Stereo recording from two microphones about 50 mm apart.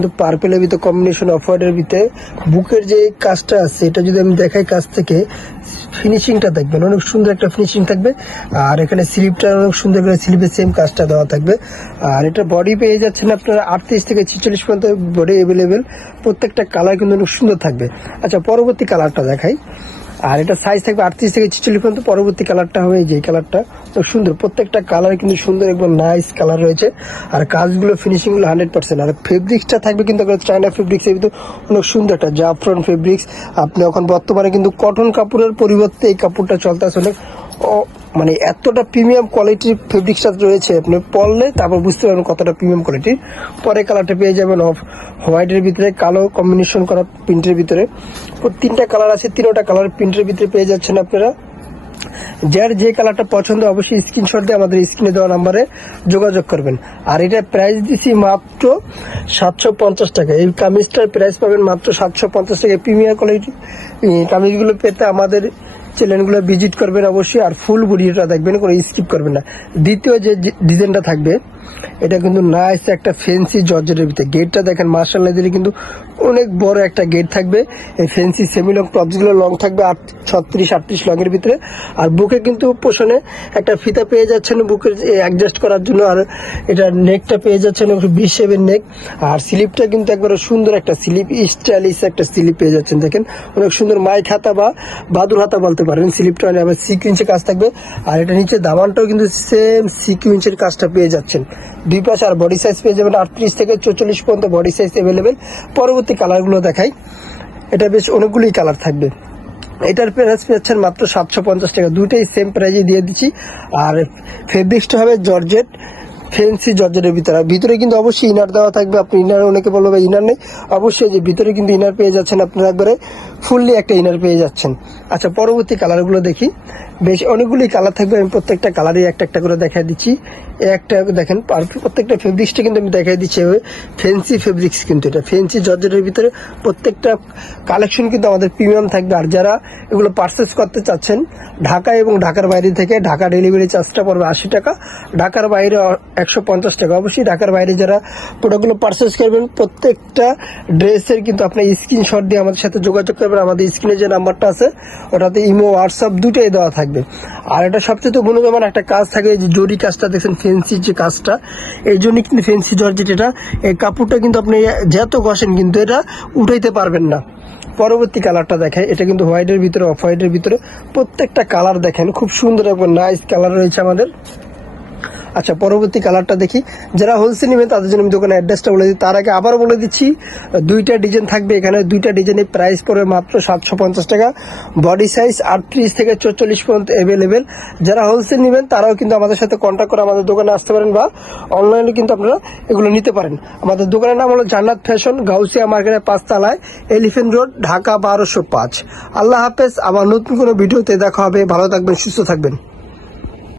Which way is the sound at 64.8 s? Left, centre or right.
Right.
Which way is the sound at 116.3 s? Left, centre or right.
Right.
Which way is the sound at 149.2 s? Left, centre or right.
Right.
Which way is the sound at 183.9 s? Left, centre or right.
Right.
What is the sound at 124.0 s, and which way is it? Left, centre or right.
Speech, right.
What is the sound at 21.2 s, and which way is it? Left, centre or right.
Speech, right.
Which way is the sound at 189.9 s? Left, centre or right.
Right.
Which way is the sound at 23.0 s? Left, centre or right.
Right.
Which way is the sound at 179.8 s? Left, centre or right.
Right.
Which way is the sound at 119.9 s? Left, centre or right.
Right.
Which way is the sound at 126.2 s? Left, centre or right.
Right.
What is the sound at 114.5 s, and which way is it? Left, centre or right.
Speech, right.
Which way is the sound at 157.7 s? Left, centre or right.
Right.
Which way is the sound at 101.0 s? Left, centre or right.
Right.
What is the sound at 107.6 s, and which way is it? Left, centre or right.
Speech, right.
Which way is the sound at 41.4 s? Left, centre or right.
Right.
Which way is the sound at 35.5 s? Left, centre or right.
Right.